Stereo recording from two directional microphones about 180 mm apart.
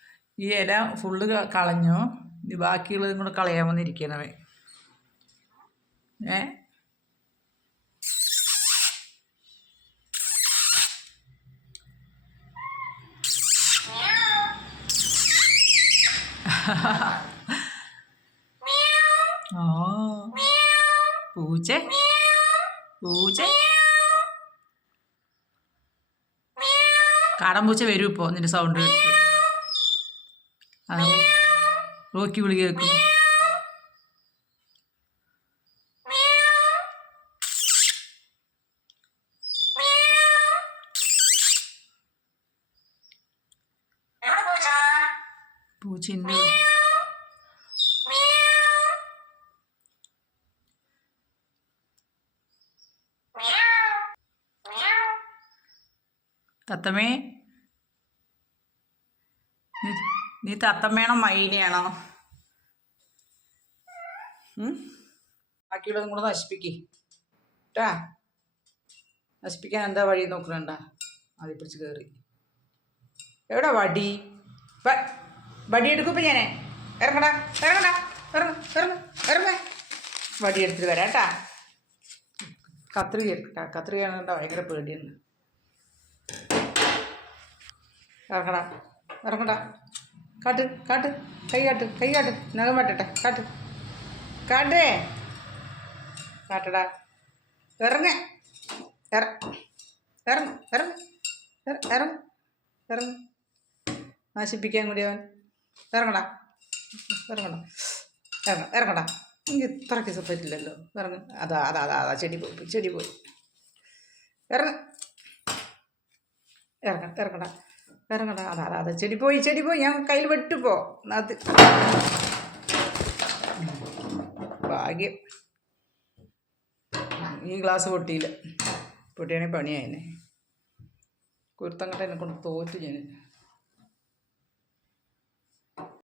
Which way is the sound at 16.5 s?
5° right (ahead or behind).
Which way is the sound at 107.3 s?
15° right (ahead or behind).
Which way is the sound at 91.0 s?
20° right (ahead or behind).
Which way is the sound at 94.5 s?
15° right (ahead or behind).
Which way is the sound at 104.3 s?
15° right (ahead or behind).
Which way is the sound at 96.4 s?
10° right (ahead or behind).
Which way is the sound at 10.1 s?
10° right (ahead or behind).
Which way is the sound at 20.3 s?
25° right (ahead or behind).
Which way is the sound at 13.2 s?
Centre (ahead or behind).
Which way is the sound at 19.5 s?
5° right (ahead or behind).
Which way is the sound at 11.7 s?
15° right (ahead or behind).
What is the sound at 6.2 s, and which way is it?
Speech, 20° right (ahead or behind).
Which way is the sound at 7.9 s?
15° right (ahead or behind).